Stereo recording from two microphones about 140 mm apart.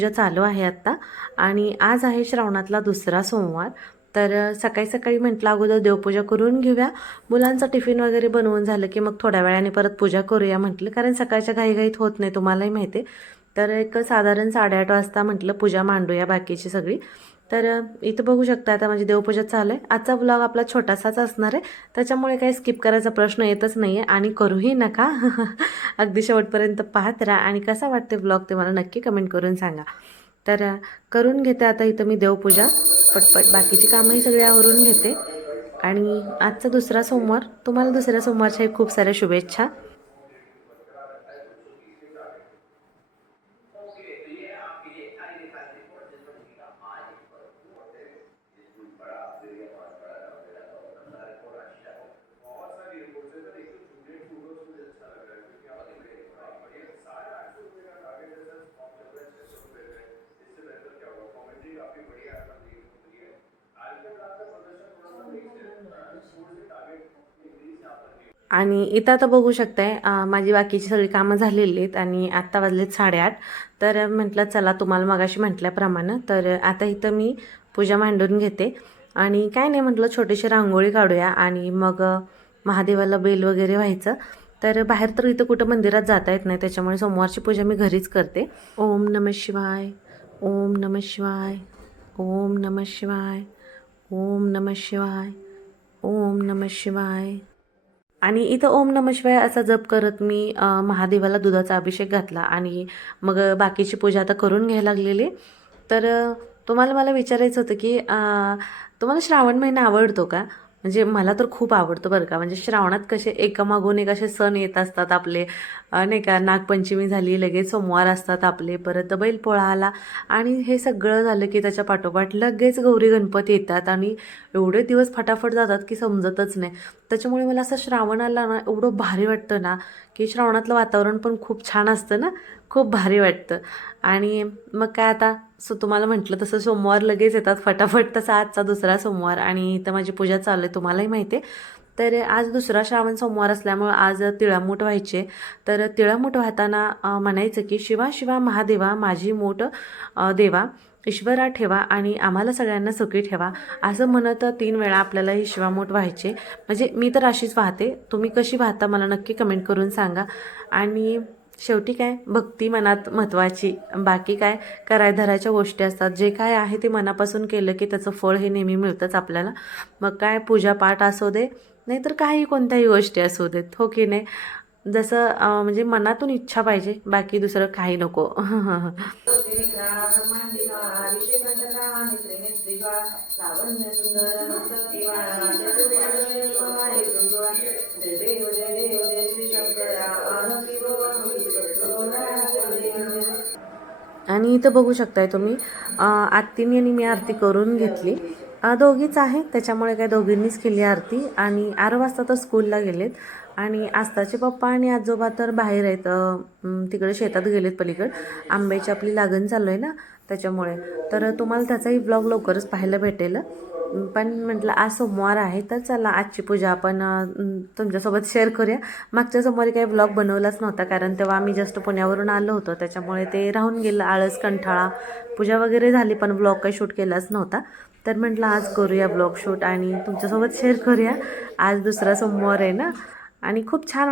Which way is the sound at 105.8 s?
20° right (ahead or behind).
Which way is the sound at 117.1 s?
20° right (ahead or behind).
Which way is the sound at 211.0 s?
15° right (ahead or behind).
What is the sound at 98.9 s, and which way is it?
Speech, 30° right (ahead or behind).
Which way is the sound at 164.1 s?
25° right (ahead or behind).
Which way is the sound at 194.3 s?
30° right (ahead or behind).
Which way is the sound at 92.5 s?
35° right (ahead or behind).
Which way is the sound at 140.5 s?
25° right (ahead or behind).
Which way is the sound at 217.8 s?
15° right (ahead or behind).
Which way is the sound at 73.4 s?
20° right (ahead or behind).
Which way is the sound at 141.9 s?
20° right (ahead or behind).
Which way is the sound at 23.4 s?
30° right (ahead or behind).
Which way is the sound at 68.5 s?
30° right (ahead or behind).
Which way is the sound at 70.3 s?
20° right (ahead or behind).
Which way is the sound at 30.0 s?
15° right (ahead or behind).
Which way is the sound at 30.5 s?
25° right (ahead or behind).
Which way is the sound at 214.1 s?
15° right (ahead or behind).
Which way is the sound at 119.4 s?
25° right (ahead or behind).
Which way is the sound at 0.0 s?
20° right (ahead or behind).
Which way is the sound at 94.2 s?
30° right (ahead or behind).